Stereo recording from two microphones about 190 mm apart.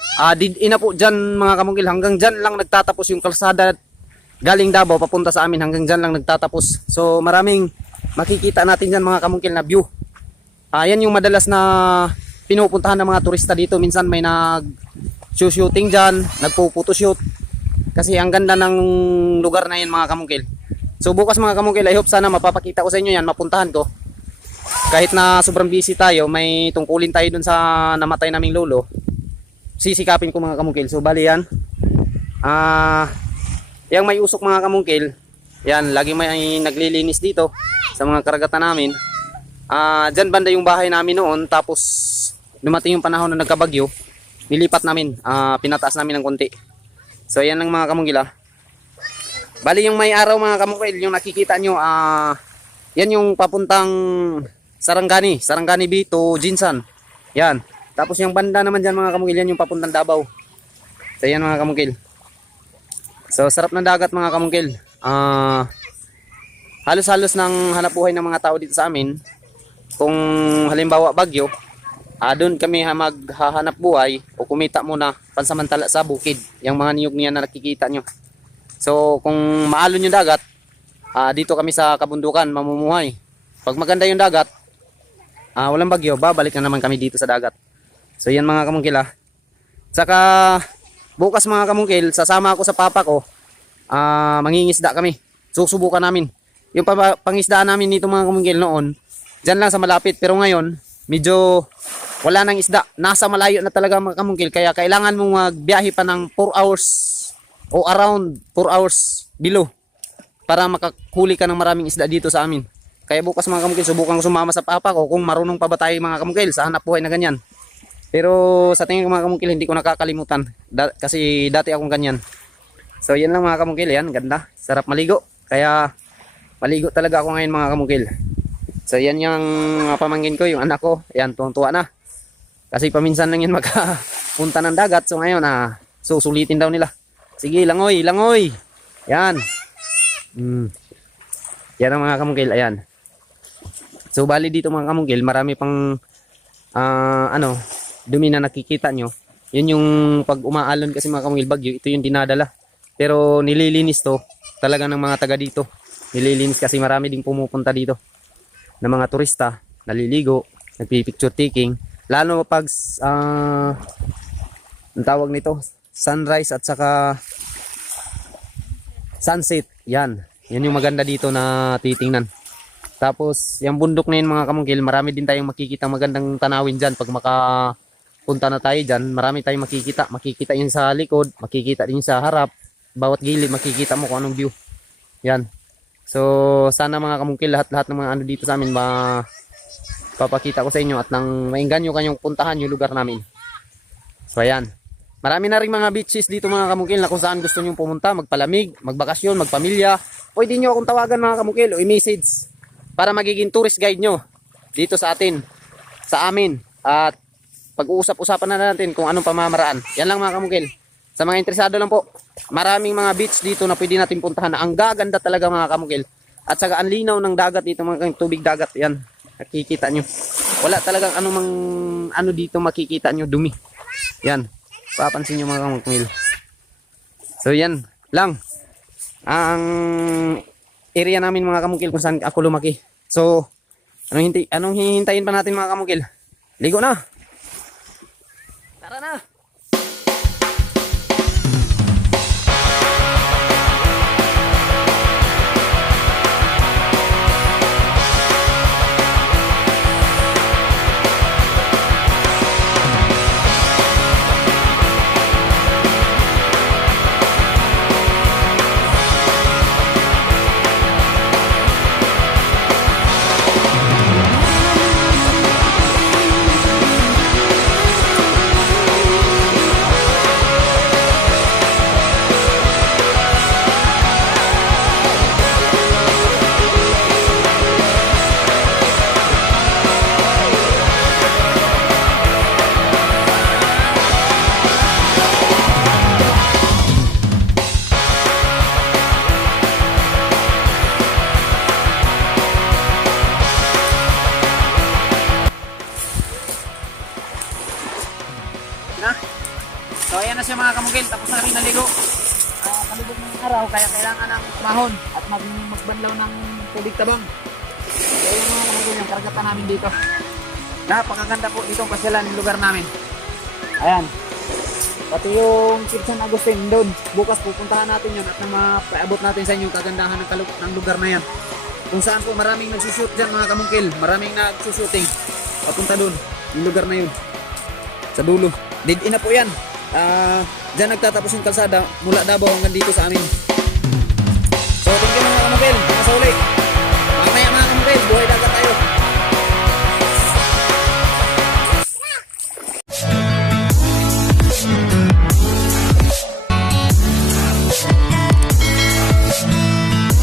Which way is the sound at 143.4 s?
25° left (ahead or behind).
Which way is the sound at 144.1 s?
Centre (ahead or behind).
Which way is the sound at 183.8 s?
5° left (ahead or behind).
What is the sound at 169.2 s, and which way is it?
Speech, 15° left (ahead or behind).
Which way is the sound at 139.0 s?
5° left (ahead or behind).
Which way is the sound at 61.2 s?
Centre (ahead or behind).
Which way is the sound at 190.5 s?
10° left (ahead or behind).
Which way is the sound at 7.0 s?
10° left (ahead or behind).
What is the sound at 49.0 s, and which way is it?
Oink, 50° right (ahead or behind).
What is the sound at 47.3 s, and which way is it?
Speech, centre (ahead or behind).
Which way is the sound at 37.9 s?
Centre (ahead or behind).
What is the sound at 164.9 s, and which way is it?
Speech, 15° left (ahead or behind).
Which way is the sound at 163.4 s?
20° left (ahead or behind).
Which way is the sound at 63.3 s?
Centre (ahead or behind).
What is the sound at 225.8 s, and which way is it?
Speech, 60° right (ahead or behind).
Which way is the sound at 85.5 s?
10° left (ahead or behind).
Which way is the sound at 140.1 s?
10° left (ahead or behind).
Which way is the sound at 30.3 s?
20° left (ahead or behind).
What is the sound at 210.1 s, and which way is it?
Speech, 5° left (ahead or behind).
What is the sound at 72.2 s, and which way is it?
Speech, centre (ahead or behind).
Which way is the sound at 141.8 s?
10° left (ahead or behind).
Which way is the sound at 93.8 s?
Centre (ahead or behind).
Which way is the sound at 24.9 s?
Centre (ahead or behind).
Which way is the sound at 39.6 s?
Centre (ahead or behind).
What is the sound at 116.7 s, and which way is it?
Speech, 5° left (ahead or behind).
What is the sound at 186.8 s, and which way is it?
Speech, 5° left (ahead or behind).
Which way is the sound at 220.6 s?
Centre (ahead or behind).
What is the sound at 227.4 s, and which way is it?
Speech, centre (ahead or behind).